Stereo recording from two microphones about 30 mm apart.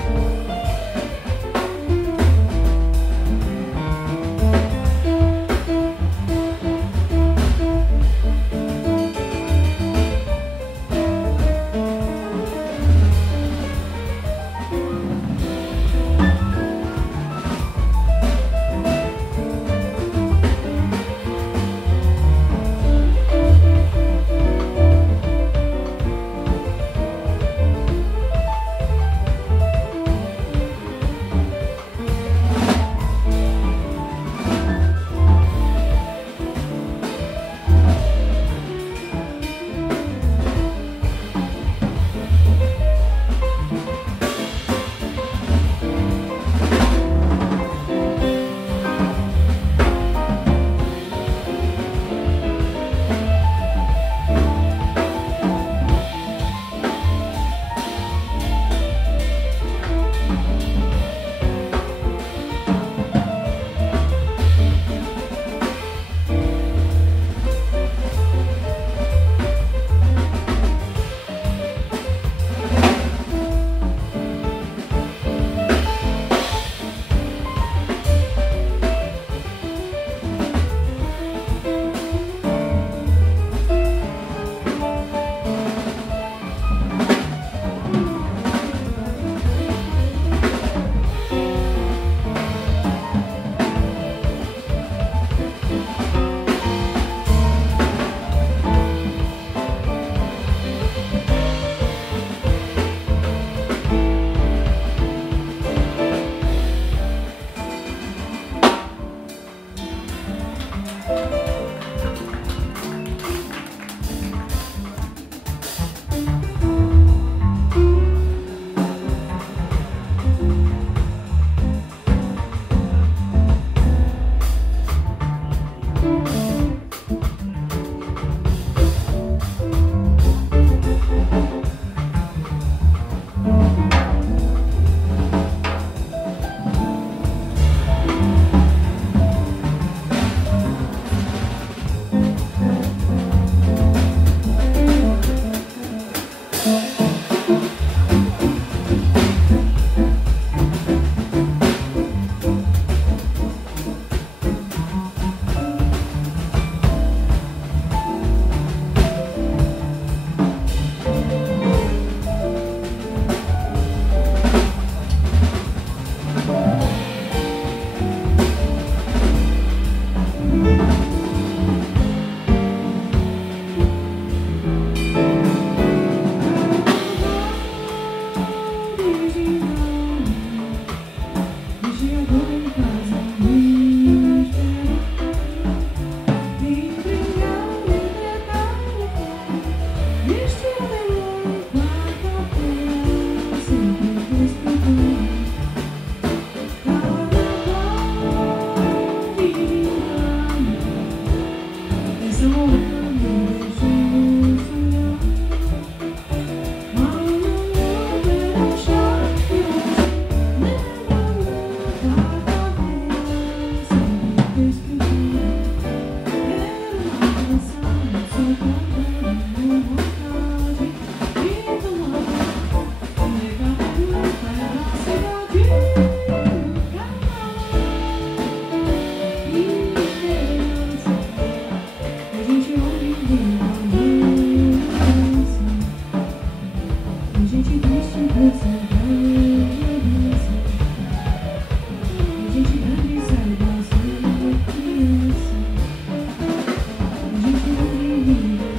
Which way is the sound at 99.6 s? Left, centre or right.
Centre.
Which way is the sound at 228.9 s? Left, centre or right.
Centre.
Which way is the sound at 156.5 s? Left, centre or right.
Centre.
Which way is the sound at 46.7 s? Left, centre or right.
Right.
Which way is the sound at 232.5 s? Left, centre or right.
Right.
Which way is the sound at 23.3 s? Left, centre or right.
Centre.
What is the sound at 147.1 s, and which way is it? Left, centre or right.
Music, right.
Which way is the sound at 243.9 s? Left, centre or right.
Centre.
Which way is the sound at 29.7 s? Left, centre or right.
Centre.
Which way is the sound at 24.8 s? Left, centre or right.
Centre.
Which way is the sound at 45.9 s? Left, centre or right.
Centre.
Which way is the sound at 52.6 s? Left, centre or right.
Centre.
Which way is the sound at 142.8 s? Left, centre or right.
Centre.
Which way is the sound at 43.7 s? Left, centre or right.
Centre.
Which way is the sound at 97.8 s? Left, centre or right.
Right.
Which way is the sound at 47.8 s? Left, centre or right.
Centre.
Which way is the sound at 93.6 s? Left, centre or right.
Centre.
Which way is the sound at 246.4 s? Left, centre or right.
Centre.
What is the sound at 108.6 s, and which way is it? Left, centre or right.
Drum, right.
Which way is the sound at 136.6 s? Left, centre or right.
Centre.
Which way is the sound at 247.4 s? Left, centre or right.
Right.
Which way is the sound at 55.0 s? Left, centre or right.
Centre.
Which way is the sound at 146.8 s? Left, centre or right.
Centre.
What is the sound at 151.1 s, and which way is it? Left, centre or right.
Music, centre.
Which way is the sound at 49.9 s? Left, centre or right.
Centre.